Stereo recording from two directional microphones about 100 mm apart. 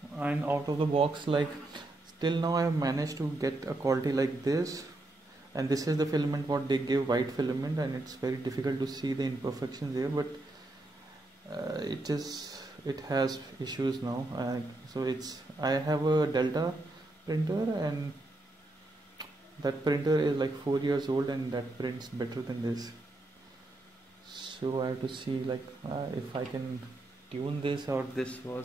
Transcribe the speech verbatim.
and out of the box, like till now I have managed to get a quality like this. And this is the filament what they give, white filament, and it's very difficult to see the imperfections here, but uh, it is it has issues now. Uh, so it's I have a Delta printer, and that printer is like four years old, and that prints better than this. So I have to see like uh, if I can tune this, or this was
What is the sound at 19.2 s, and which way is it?
Speech, 40° right (ahead or behind).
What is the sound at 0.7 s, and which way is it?
Speech, 75° right (ahead or behind).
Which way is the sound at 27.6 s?
50° right (ahead or behind).